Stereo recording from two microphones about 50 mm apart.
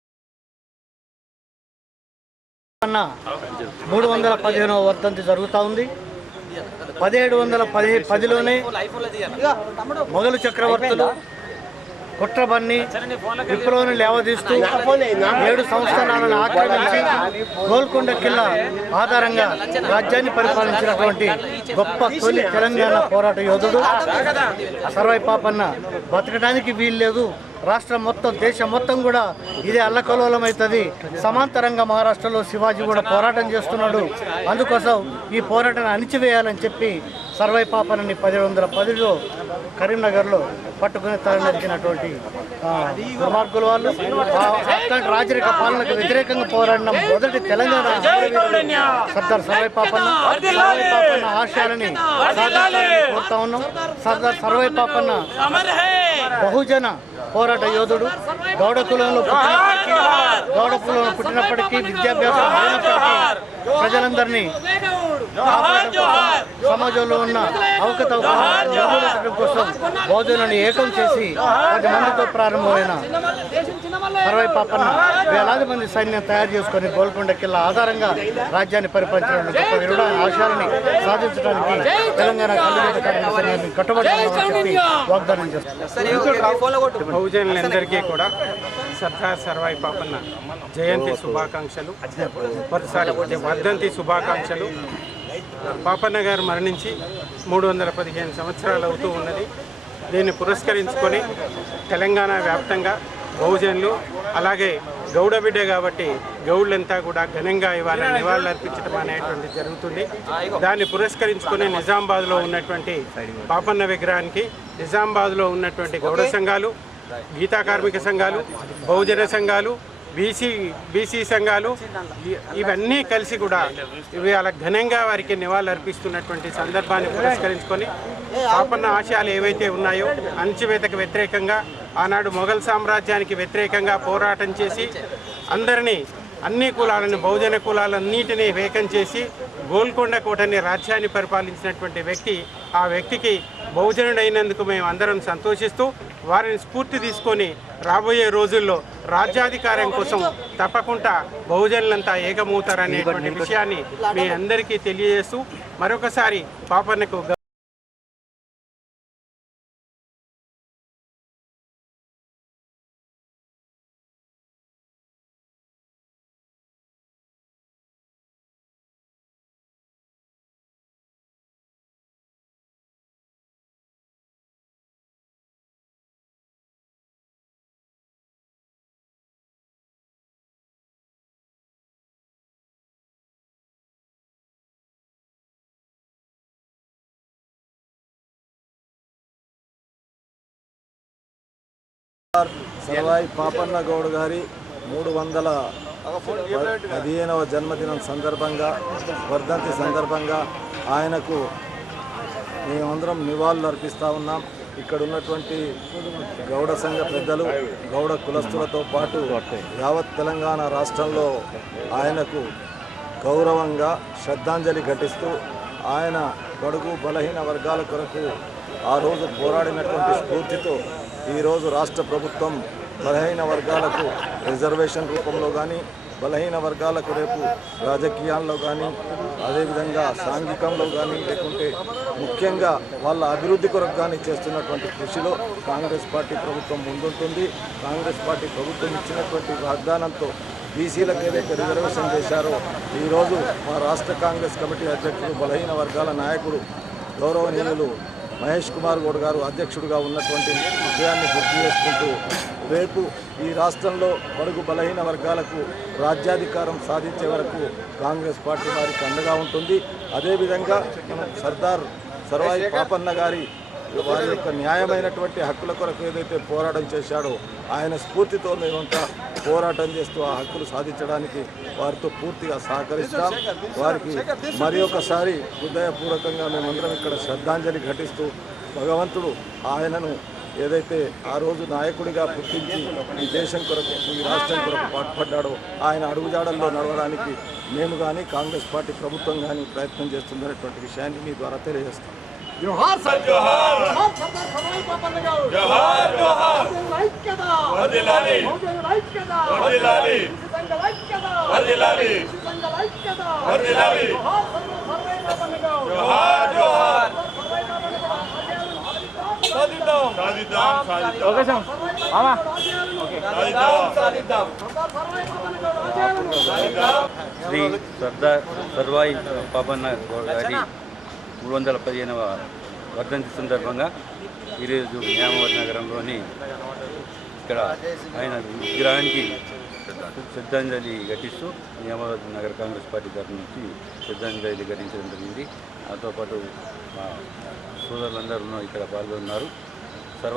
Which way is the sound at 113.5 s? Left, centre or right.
Centre.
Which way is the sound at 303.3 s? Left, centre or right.
Centre.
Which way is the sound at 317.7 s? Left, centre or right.
Centre.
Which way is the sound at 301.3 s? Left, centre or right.
Centre.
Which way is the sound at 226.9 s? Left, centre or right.
Centre.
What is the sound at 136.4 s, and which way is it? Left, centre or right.
Speech, centre.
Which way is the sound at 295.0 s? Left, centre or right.
Centre.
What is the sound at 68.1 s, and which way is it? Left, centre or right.
A man's voice, centre.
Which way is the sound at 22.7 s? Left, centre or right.
Centre.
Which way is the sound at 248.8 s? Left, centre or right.
Centre.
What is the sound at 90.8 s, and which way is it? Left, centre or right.
Speech, centre.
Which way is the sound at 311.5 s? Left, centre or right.
Centre.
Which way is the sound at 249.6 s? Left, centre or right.
Centre.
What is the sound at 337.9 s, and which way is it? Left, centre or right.
Speech, centre.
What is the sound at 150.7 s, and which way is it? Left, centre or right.
Speech, centre.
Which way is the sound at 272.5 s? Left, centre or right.
Centre.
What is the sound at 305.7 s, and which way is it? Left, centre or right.
A man's voice, centre.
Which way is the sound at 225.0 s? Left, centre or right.
Centre.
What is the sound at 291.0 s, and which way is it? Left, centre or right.
Speech, centre.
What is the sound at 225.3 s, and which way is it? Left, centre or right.
Speech, centre.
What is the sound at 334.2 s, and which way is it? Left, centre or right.
Speech, centre.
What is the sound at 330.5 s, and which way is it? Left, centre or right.
Speech, centre.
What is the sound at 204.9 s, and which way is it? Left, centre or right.
A man's voice, centre.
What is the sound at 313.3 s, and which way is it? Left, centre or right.
A man's voice, centre.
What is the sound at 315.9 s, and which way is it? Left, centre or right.
A man's voice, centre.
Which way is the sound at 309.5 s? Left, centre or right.
Centre.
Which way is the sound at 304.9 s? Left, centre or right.
Centre.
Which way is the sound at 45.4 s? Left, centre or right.
Centre.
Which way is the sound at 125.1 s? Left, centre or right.
Centre.